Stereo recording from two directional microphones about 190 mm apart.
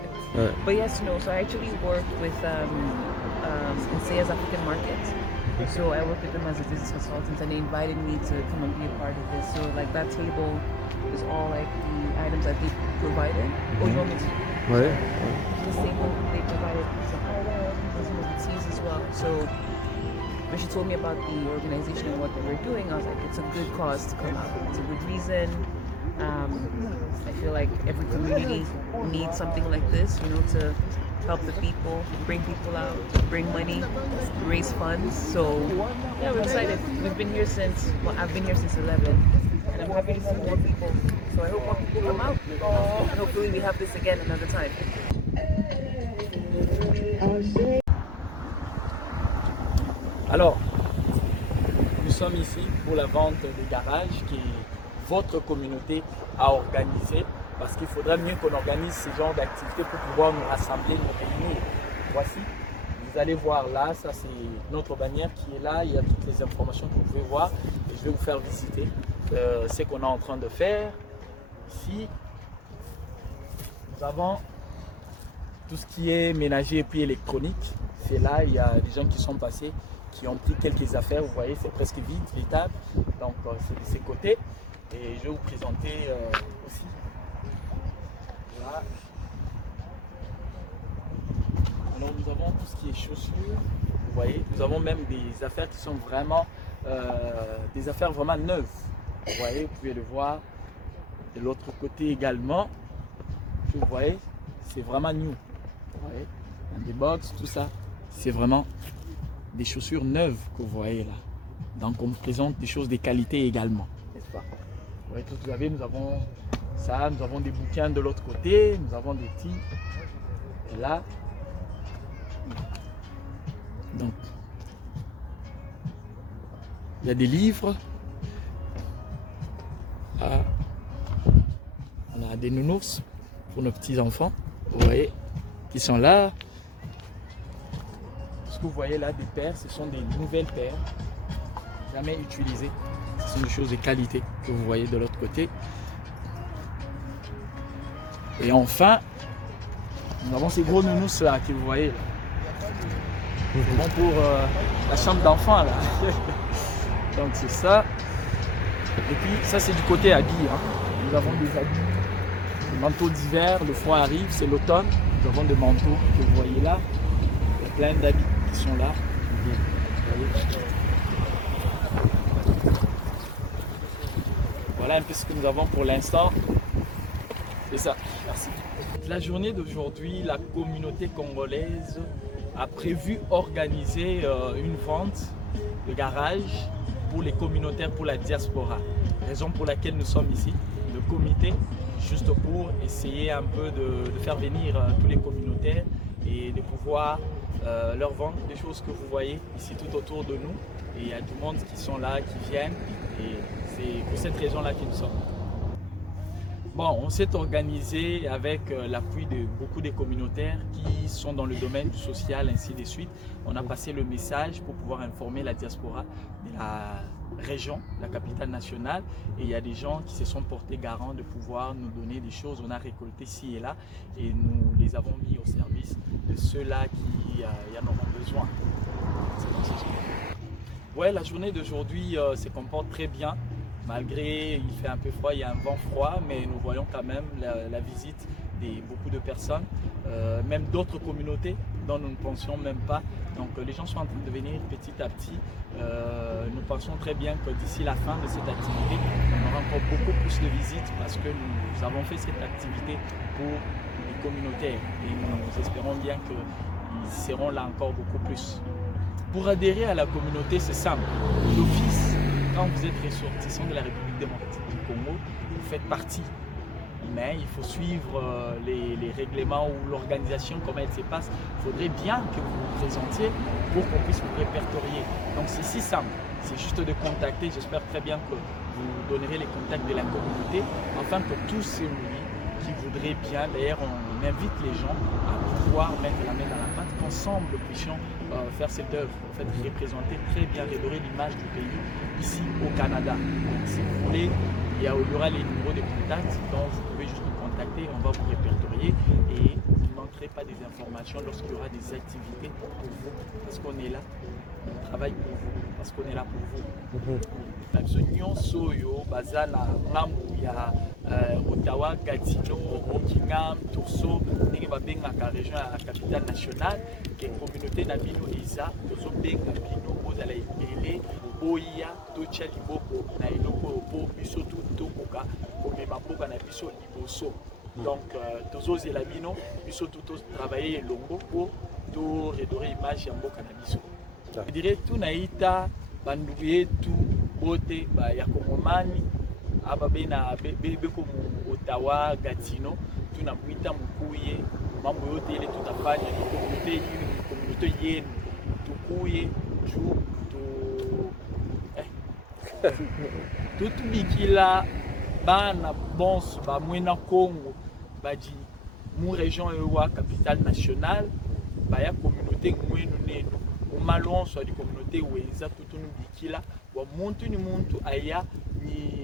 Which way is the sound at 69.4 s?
5° left (ahead or behind).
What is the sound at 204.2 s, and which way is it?
Speech, centre (ahead or behind).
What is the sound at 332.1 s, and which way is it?
Speech, 5° right (ahead or behind).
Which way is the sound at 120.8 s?
10° left (ahead or behind).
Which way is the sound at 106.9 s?
20° left (ahead or behind).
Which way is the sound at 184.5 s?
Centre (ahead or behind).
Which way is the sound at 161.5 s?
55° right (ahead or behind).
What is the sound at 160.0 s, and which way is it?
Speech, 5° left (ahead or behind).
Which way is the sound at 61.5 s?
60° left (ahead or behind).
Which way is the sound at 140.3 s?
35° left (ahead or behind).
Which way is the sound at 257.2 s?
Centre (ahead or behind).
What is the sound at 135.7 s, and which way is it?
Speech, 55° left (ahead or behind).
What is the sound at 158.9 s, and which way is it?
Speech, 50° left (ahead or behind).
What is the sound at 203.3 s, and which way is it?
Speech, 55° right (ahead or behind).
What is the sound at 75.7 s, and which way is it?
Speech, 15° left (ahead or behind).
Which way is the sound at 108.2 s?
50° left (ahead or behind).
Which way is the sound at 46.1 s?
55° right (ahead or behind).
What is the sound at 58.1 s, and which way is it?
Speech, 15° left (ahead or behind).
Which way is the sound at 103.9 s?
15° left (ahead or behind).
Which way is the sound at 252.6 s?
45° right (ahead or behind).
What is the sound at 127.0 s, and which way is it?
Speech, 55° left (ahead or behind).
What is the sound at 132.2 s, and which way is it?
Speech, 40° left (ahead or behind).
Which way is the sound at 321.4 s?
5° right (ahead or behind).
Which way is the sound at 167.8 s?
40° right (ahead or behind).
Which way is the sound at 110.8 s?
40° left (ahead or behind).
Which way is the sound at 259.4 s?
Centre (ahead or behind).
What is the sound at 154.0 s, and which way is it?
Speech, 45° left (ahead or behind).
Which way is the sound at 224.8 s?
Centre (ahead or behind).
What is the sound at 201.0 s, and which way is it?
Speech, centre (ahead or behind).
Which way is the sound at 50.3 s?
15° left (ahead or behind).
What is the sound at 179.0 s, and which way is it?
Speech, centre (ahead or behind).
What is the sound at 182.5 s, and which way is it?
Speech, centre (ahead or behind).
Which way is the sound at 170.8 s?
45° right (ahead or behind).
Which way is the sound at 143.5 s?
60° left (ahead or behind).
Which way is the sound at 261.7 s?
45° right (ahead or behind).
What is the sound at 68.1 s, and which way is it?
Speech, 20° left (ahead or behind).